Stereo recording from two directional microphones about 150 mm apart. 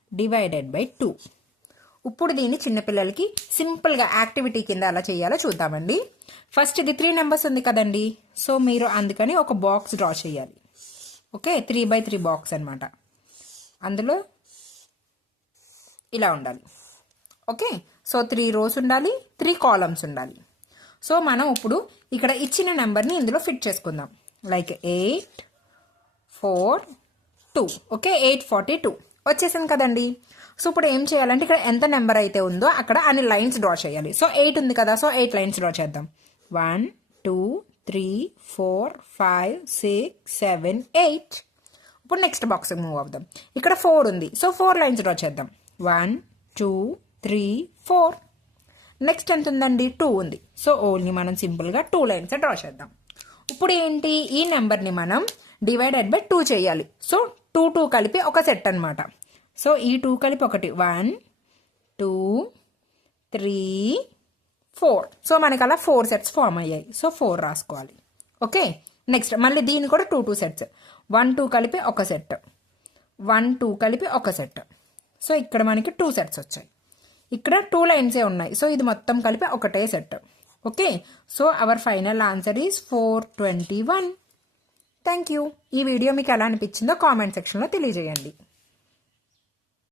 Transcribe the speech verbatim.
Divided by two. ఇప్పుడు దీన్ని చిన్నపిల్లలకి సింపుల్గా యాక్టివిటీ కింద ఎలా చేయాలో చూద్దామండి. ఫస్ట్ ఇది త్రీ నెంబర్స్ ఉంది కదండి, సో మీరు అందుకని ఒక బాక్స్ డ్రా చేయాలి. Okay, three by three box అనమాట. అందులో ఇలా ఉండాలి. ఓకే, సో త్రీ రోస్ ఉండాలి, త్రీ కాలమ్స్ ఉండాలి. సో మనం ఇప్పుడు ఇక్కడ ఇచ్చిన నెంబర్ని ఇందులో ఫిట్ చేసుకుందాం. Like eight four two. Okay, eight forty two వచ్చేసింది కదండి. సో ఇప్పుడు ఏం చేయాలంటే ఇక్కడ ఎంత నెంబర్ అయితే ఉందో అక్కడ అన్ని లైన్స్ డ్రా చేయాలి. సో ఎయిట్ ఉంది కదా, సో ఎయిట్ లైన్స్ డ్రా చేద్దాం. One two three four five six seven eight. ఇప్పుడు నెక్స్ట్ బాక్స్కి మూవ్ అవుదాం. ఇక్కడ ఫోర్ ఉంది, సో ఫోర్ లైన్స్ డ్రా చేద్దాం. One two three four. Next ఎంత ఉందండి, టూ ఉంది. సో ఓన్లీ మనం సింపుల్గా టూ లైన్స్ డ్రా చేద్దాం. ఇప్పుడు ఏంటి, ఈ నెంబర్ని మనం డివైడెడ్ బై టూ చేయాలి. సో టూ టూ కలిపి ఒక సెట్ అనమాట. సో ఈ టూ కలిపి ఒకటి, one two three four. So మనకి అలా ఫోర్ సెట్స్ ఫామ్ అయ్యాయి. సో ఫోర్ రాసుకోవాలి. ఓకే, నెక్స్ట్ మళ్ళీ దీన్ని కూడా two two sets. One two కలిపి ఒక సెట్, వన్ టూ కలిపి ఒక సెట్. సో ఇక్కడ మనకి టూ సెట్స్ వచ్చాయి. ఇక్కడ టూ లైన్సే ఉన్నాయి. సో ఇది మొత్తం కలిపి ఒకటే set. Okay, so our final answer is four twenty one. Thank you. ఈ వీడియో మీకు ఎలా అనిపించిందో కామెంట్ సెక్షన్లో తెలియజేయండి.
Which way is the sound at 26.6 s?
35° left (ahead or behind).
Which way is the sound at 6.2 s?
35° left (ahead or behind).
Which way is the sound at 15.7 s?
20° left (ahead or behind).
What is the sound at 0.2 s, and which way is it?
A woman's voice, 40° left (ahead or behind).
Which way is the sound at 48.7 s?
25° left (ahead or behind).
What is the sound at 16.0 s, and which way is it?
A woman's voice, 35° left (ahead or behind).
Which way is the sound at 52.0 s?
15° left (ahead or behind).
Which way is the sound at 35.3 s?
40° left (ahead or behind).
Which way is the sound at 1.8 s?
25° left (ahead or behind).